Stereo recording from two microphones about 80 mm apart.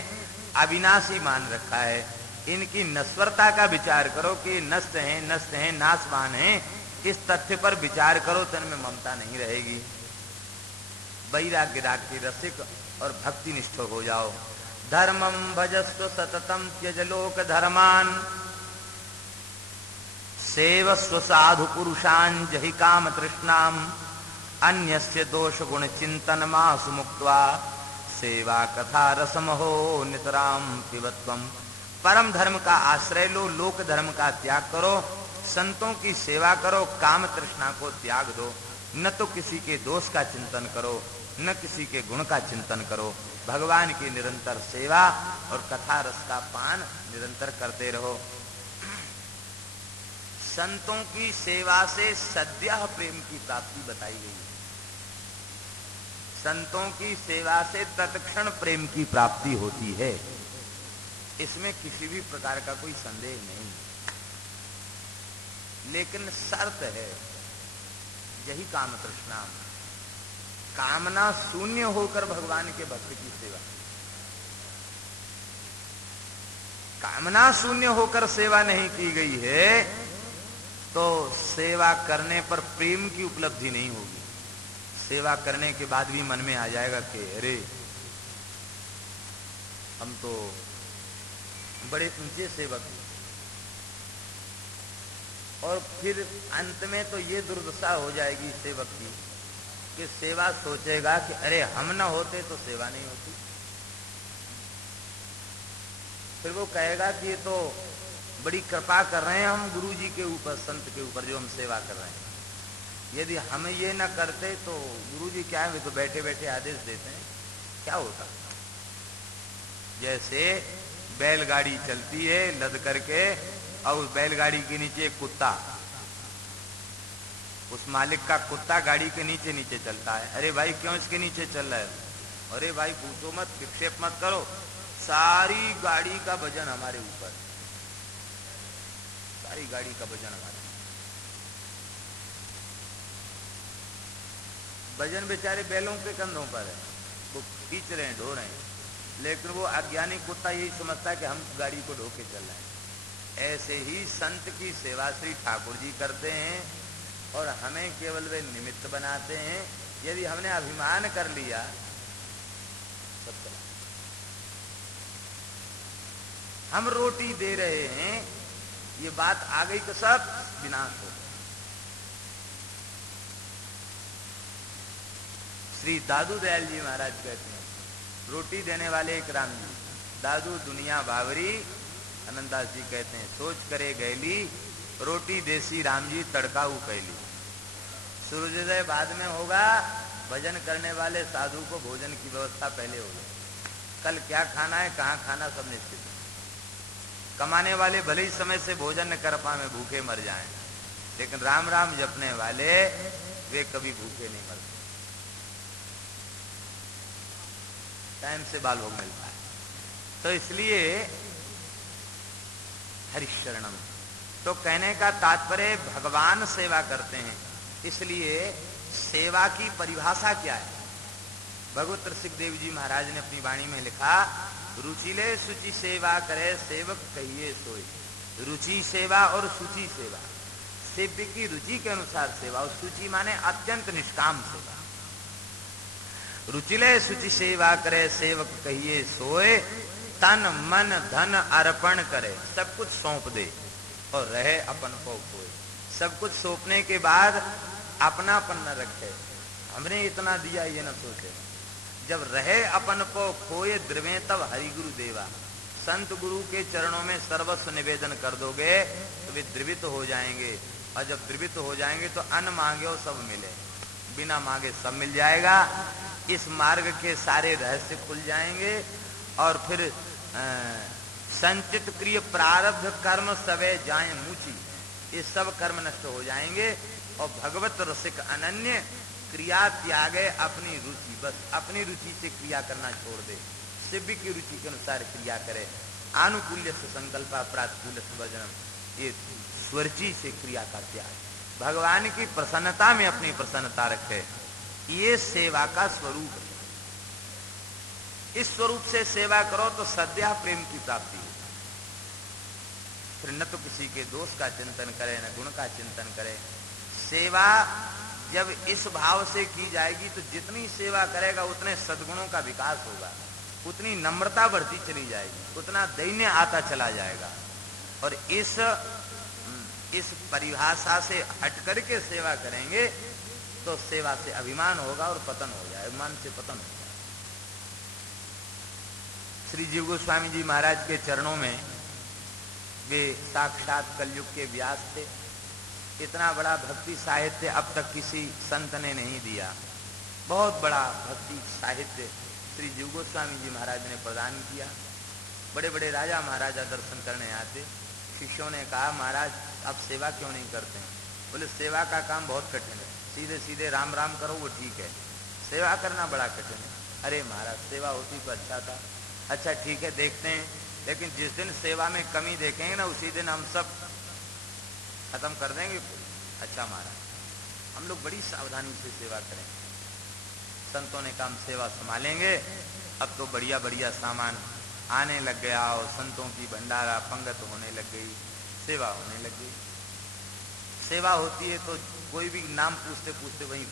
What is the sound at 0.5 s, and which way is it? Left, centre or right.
A man's voice, right.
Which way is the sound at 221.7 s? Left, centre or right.
Right.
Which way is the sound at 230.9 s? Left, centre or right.
Right.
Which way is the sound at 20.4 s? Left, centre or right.
Right.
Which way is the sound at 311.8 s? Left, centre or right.
Right.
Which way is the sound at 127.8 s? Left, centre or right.
Right.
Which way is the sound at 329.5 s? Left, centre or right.
Right.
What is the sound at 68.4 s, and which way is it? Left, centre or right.
A man's voice, right.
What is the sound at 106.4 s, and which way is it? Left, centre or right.
A man's voice, right.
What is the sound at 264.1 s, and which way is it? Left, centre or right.
A man's voice, right.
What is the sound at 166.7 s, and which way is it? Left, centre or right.
Speech, right.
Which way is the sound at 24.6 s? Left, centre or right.
Right.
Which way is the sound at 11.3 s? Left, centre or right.
Right.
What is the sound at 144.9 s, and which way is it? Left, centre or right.
Speech, right.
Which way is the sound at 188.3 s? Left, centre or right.
Right.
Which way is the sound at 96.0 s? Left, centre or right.
Right.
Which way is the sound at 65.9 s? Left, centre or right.
Right.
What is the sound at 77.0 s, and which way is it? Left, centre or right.
A man's voice, right.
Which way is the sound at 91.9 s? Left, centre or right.
Right.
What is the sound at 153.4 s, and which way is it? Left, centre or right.
Speech, right.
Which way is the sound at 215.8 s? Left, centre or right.
Right.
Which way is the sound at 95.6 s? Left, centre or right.
Right.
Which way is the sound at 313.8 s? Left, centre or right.
Right.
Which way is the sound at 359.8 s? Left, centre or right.
Right.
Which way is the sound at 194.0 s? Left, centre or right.
Right.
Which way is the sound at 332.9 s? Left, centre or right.
Right.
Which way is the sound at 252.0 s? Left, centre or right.
Right.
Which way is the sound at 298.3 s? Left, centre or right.
Right.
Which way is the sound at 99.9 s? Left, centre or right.
Right.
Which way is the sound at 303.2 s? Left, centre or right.
Right.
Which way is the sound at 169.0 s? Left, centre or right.
Right.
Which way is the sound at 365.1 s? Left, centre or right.
Right.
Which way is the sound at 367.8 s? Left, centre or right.
Right.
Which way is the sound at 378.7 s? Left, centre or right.
Right.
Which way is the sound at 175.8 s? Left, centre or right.
Right.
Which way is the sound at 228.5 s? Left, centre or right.
Right.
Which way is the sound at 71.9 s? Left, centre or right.
Right.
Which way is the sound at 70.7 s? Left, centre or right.
Right.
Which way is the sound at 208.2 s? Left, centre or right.
Right.